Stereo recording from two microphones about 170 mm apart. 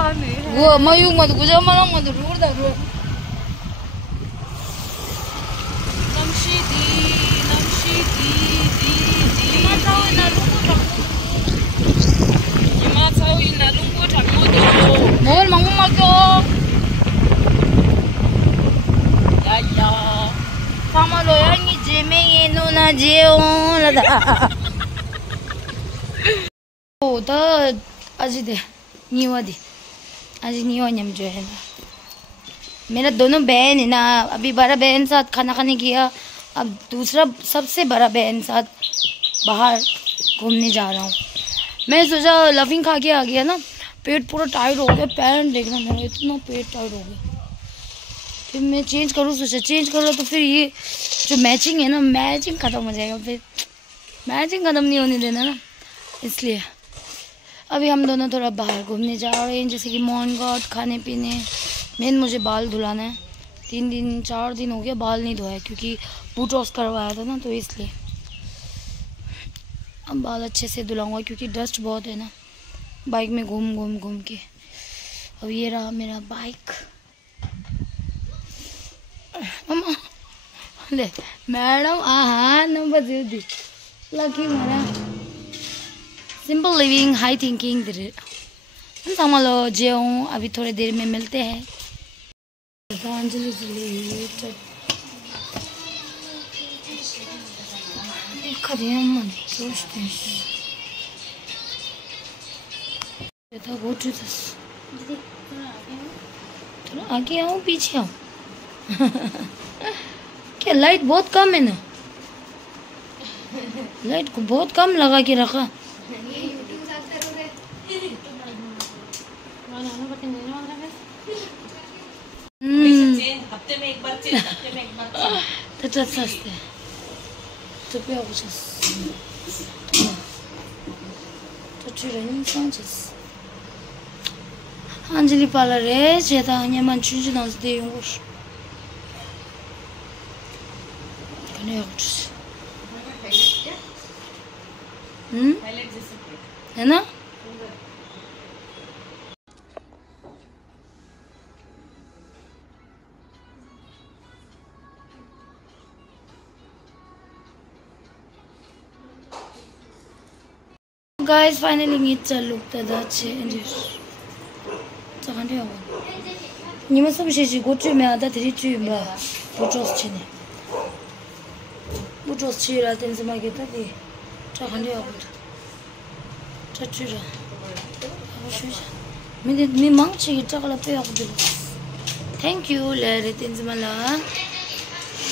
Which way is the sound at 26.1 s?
15° left (ahead or behind).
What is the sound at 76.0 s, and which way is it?
Speech, 40° left (ahead or behind).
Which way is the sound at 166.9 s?
15° right (ahead or behind).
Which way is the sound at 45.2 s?
25° left (ahead or behind).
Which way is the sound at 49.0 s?
Centre (ahead or behind).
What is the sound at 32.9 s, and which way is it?
A woman's voice, centre (ahead or behind).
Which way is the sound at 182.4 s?
5° right (ahead or behind).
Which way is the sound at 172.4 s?
15° right (ahead or behind).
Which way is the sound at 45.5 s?
35° left (ahead or behind).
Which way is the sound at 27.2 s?
5° right (ahead or behind).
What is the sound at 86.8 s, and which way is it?
Speech, centre (ahead or behind).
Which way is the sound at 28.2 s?
5° left (ahead or behind).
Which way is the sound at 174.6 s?
5° right (ahead or behind).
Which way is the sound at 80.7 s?
5° left (ahead or behind).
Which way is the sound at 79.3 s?
5° right (ahead or behind).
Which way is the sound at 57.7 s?
10° right (ahead or behind).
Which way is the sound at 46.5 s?
35° left (ahead or behind).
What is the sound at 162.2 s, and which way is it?
Speech, 5° right (ahead or behind).